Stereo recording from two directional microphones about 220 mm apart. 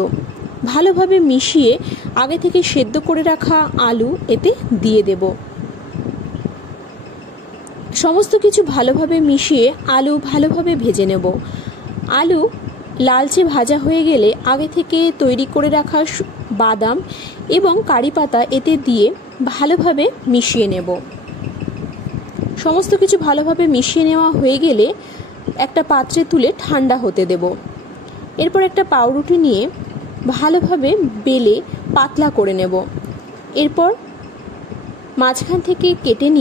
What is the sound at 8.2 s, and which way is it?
A woman's voice, 25° left (ahead or behind).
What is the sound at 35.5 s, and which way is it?
A woman's voice, 15° left (ahead or behind).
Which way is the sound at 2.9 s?
25° left (ahead or behind).